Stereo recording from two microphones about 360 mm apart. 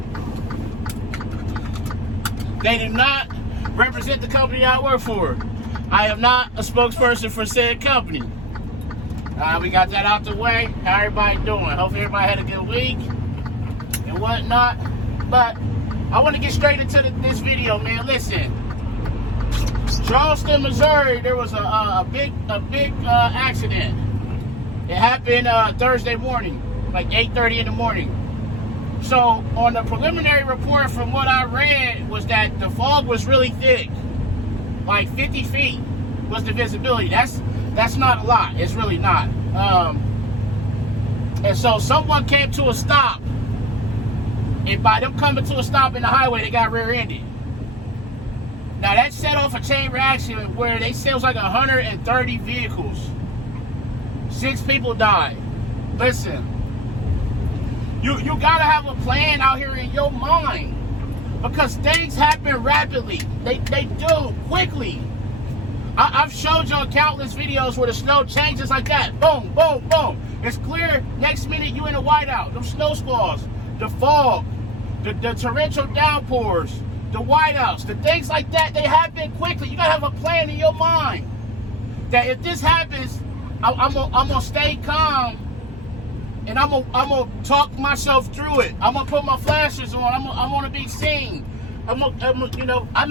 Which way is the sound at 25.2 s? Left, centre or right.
Centre.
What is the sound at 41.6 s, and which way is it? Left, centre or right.
Speech, centre.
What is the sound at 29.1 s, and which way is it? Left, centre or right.
Speech, centre.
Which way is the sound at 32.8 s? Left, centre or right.
Centre.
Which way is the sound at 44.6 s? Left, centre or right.
Centre.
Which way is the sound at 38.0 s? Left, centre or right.
Centre.